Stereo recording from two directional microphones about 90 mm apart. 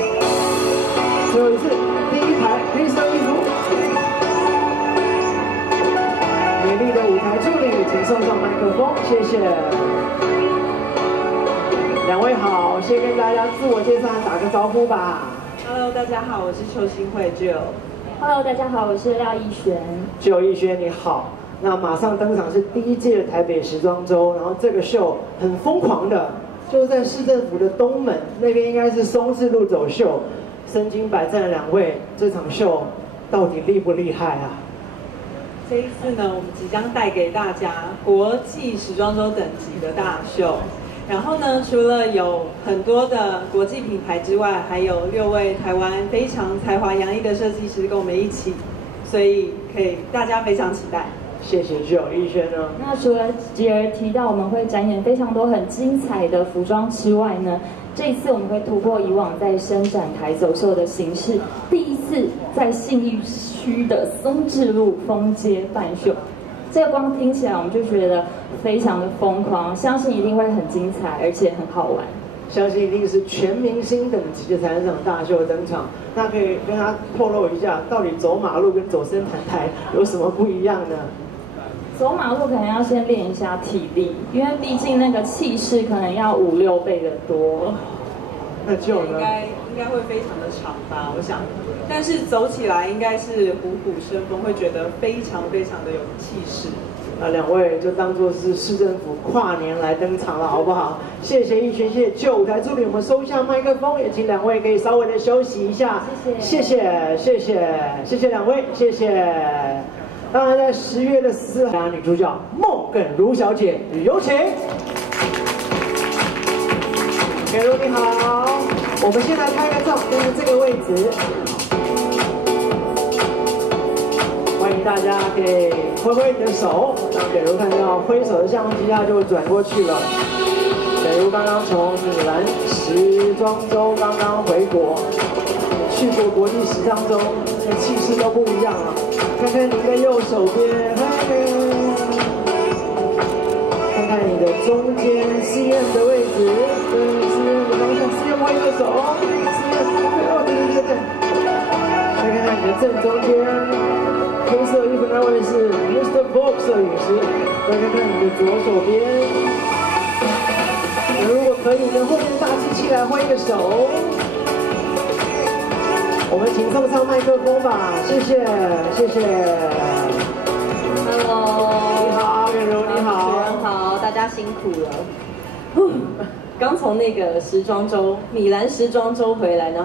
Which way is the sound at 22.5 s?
20° left (ahead or behind).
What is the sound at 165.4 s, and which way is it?
Music, 20° left (ahead or behind).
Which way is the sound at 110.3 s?
20° left (ahead or behind).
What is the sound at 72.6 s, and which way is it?
A woman's voice, 20° left (ahead or behind).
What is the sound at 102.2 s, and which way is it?
Speech, 20° left (ahead or behind).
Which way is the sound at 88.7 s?
20° left (ahead or behind).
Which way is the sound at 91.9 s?
20° left (ahead or behind).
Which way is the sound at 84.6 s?
20° left (ahead or behind).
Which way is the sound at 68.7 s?
25° left (ahead or behind).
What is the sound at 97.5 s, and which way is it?
Speech, 20° left (ahead or behind).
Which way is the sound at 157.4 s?
20° left (ahead or behind).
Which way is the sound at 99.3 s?
20° left (ahead or behind).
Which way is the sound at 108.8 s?
20° left (ahead or behind).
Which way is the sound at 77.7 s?
20° left (ahead or behind).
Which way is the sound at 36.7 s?
20° left (ahead or behind).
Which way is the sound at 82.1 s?
25° left (ahead or behind).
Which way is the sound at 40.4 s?
20° left (ahead or behind).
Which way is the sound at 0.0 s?
20° left (ahead or behind).